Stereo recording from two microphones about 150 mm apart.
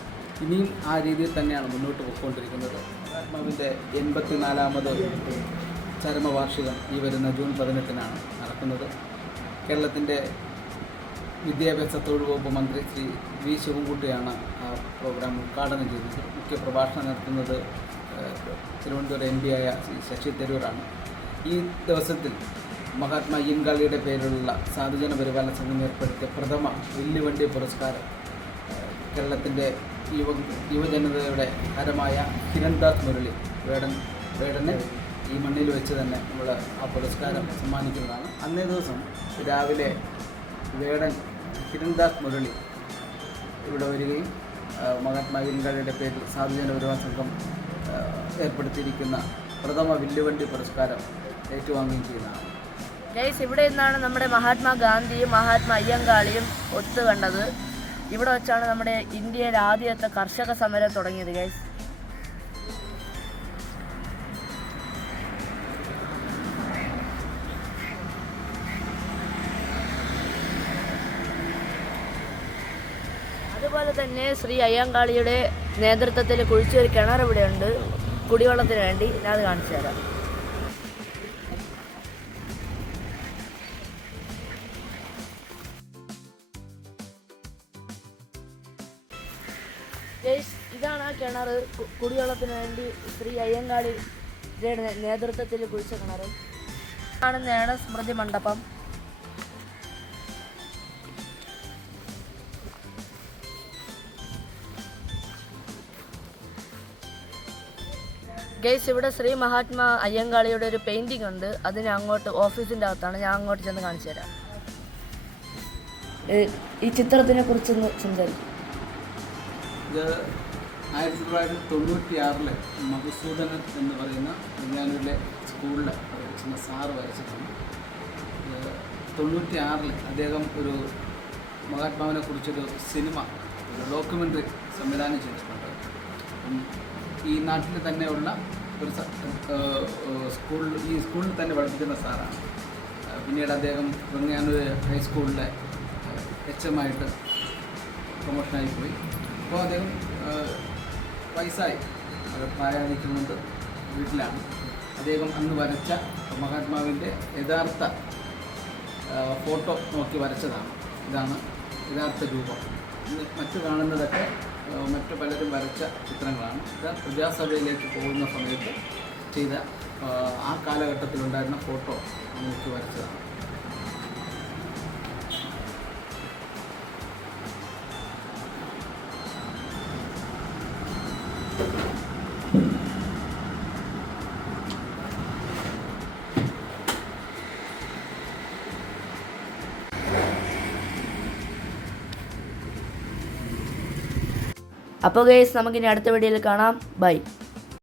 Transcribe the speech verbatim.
ഇനിയും ആ രീതിയിൽ തന്നെയാണ് മുന്നോട്ട് പോയിക്കൊണ്ടിരിക്കുന്നത്. മഹാത്മാവിൻ്റെ എൺപത്തിനാലാമത് ചരമവാർഷികം ഈ വരുന്ന ജൂൺ പതിനെട്ടിനാണ് നടക്കുന്നത്. കേരളത്തിൻ്റെ വിദ്യാഭ്യാസ തൊഴിൽ വകുപ്പ് മന്ത്രി ശ്രീ വി ശിവൻകുട്ടിയാണ് ആ പ്രോഗ്രാം ഉദ്ഘാടനം ചെയ്തത്. മുഖ്യ പ്രഭാഷണം നടത്തുന്നത് തിരുവനന്തപുരം എം പിയായ ശ്രീ ശശി തരൂരാണ്. ഈ ദിവസത്തിൽ മഹാത്മാ അയ്യങ്കാളിയുടെ പേരിലുള്ള സാധുജന പരിപാലന സംഘം ഏർപ്പെടുത്തിയ പ്രഥമ വില്ലുവണ്ടി പുരസ്കാരം കേരളത്തിൻ്റെ യുവ യുവജനതയുടെ ഹരമായ കിരൺദാസ് മുരളി വേടൻ വേടനെ ഈ മണ്ണിൽ വെച്ച് തന്നെ നമ്മൾ ആ പുരസ്കാരം സമ്മാനിക്കുന്നതാണ്. അന്നേ ദിവസം രാവിലെ വേടൻ കിരൺദാസ് മുരളി ഇവിടെ വരികയും മഹാത്മാ അയ്യങ്കാളിയുടെ പേരിൽ സാധുജന പരിപാലന സംഘം ഏർപ്പെടുത്തിയിരിക്കുന്ന പ്രഥമ വില്ലുവണ്ടി പുരസ്കാരം ഏറ്റുവാങ്ങുകയും ചെയ്യുന്നതാണ്. ഗൈസ്, ഇവിടെ നിന്നാണ് നമ്മുടെ മഹാത്മാഗാന്ധിയും മഹാത്മാ അയ്യങ്കാളിയും ഒത്തുകണ്ടത്. ഇവിടെ വെച്ചാണ് നമ്മുടെ ഇന്ത്യയിൽ ആദ്യത്തെ കർഷക സമരം തുടങ്ങിയത്. ഗൈസ്, അതുപോലെ തന്നെ ശ്രീ അയ്യങ്കാളിയുടെ നേതൃത്വത്തിൽ കുഴിച്ചൊരു കിണർ ഇവിടെയുണ്ട് കുടിവെള്ളത്തിന് വേണ്ടി. ഞാൻ അത് കാണിച്ചു തരാം. ഇതാണ് ആ കിണർ, കുടിവെള്ളത്തിന് വേണ്ടി ശ്രീ അയ്യങ്കാളിയുടെ നേതൃത്വത്തിൽ കുഴിച്ച കിണർ. കാണുന്നതാണ് സ്മൃതി മണ്ഡപം. ഗൈസ്, ഇവിടെ ശ്രീ മഹാത്മാ അയ്യങ്കാളിയുടെ ഒരു പെയിൻറ്റിംഗ് ഉണ്ട്. അതിന് അങ്ങോട്ട് ഓഫീസിൻ്റെ അകത്താണ്. ഞാൻ അങ്ങോട്ട് ചെന്ന് കാണിച്ചു തരാം. ഈ ചിത്രത്തിനെ കുറിച്ചൊന്ന് സംസാരിക്കും. ഇത് ആയിരത്തി തൊള്ളായിരത്തി തൊണ്ണൂറ്റി ആറില് മധുസൂദനൻ എന്ന് പറയുന്ന വിജ്ഞാനൂരിലെ സ്കൂളിൽ പഠിക്കുന്ന സാറ് വരച്ചിട്ടുണ്ട്. തൊണ്ണൂറ്റി ആറിൽ അദ്ദേഹം ഒരു മഹാത്മാവിനെ കുറിച്ചൊരു സിനിമ, ഒരു ഡോക്യുമെൻ്ററി സംവിധാനം ചെയ്തിട്ടുണ്ട്. ഈ നാട്ടിൽ തന്നെയുള്ള ഒരു സ്കൂളിൽ ഈ സ്കൂളിൽ തന്നെ പഠിപ്പിക്കുന്ന സാറാണ്. പിന്നീട് അദ്ദേഹം വെങ്ങാനൂർ ഹൈസ്കൂളിലെ എച്ച് എം ആയിട്ട് പ്രൊമോഷനായി പോയി. അപ്പോൾ അദ്ദേഹം വയസ്സായി, പ്രായാധിക്യമുണ്ട്, വീട്ടിലാണ്. അദ്ദേഹം അന്ന് വരച്ച മഹാത്മാവിൻ്റെ യഥാർത്ഥ ഫോട്ടോ നോക്കി വരച്ചതാണ്. ഇതാണ് യഥാർത്ഥ രൂപം. മറ്റു കാണുന്നതൊക്കെ മറ്റു പലരും വരച്ച ചിത്രങ്ങളാണ്. ഇത് പ്രജാസഭയിലേക്ക് പോകുന്ന സമയത്ത് ചെയ്ത ആ കാലഘട്ടത്തിലുണ്ടായിരുന്ന ഫോട്ടോ നോക്കി വരച്ചതാണ്. അപ്പോൾ ഗൈസ്, നമുക്കിനി അടുത്ത വീഡിയോയിൽ കാണാം. ബൈ.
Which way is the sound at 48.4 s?
15° left (ahead or behind).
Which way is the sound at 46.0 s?
20° left (ahead or behind).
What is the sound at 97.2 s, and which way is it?
Speech, 20° left (ahead or behind).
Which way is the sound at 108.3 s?
Centre (ahead or behind).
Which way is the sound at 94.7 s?
5° right (ahead or behind).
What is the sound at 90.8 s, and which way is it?
Music, centre (ahead or behind).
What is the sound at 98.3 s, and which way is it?
Music, centre (ahead or behind).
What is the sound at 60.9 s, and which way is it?
Speech, centre (ahead or behind).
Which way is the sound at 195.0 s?
Centre (ahead or behind).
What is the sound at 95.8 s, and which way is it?
Speech, centre (ahead or behind).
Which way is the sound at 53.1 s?
10° left (ahead or behind).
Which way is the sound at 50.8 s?
15° left (ahead or behind).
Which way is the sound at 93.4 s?
10° right (ahead or behind).